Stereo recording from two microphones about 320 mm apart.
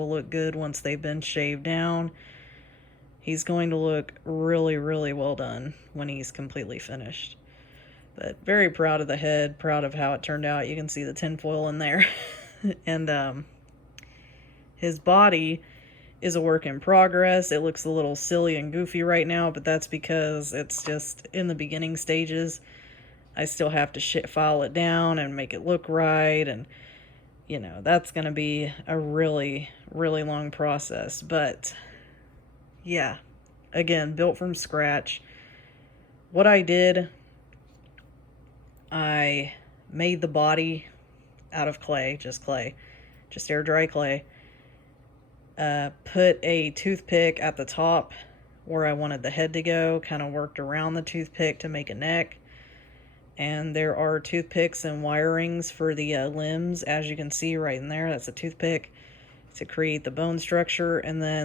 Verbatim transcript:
will look good once they've been shaved down. He's going to look really, really well done when he's completely finished. But very proud of the head, proud of how it turned out. You can see the tinfoil in there. And um, his body is a work in progress. It looks a little silly and goofy right now, but that's because it's just in the beginning stages. I still have to sh- file it down and make it look right, and you know, that's going to be a really, really long process. But yeah, again, built from scratch. What I did, I made the body out of clay, just clay, just air dry clay. Uh, put a toothpick at the top where I wanted the head to go, kind of worked around the toothpick to make a neck. And there are toothpicks and wirings for the uh, limbs, as you can see right in there. That's a toothpick to create the bone structure. And then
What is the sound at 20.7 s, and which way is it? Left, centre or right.
Speech, centre.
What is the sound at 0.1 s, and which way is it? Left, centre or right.
Speech, centre.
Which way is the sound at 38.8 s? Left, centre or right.
Centre.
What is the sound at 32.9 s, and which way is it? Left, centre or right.
Speech, centre.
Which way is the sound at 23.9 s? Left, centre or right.
Centre.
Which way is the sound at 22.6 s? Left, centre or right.
Centre.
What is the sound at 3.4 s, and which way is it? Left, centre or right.
Speech, centre.